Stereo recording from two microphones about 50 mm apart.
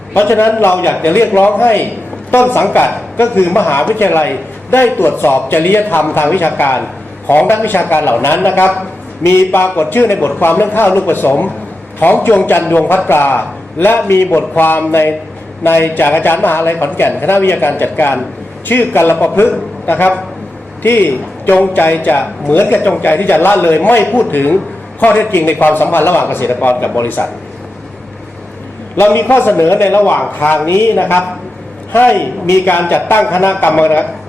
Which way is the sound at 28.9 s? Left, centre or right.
Left.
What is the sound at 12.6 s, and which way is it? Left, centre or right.
A man's voice, left.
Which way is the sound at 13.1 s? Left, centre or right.
Left.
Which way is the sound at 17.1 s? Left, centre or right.
Left.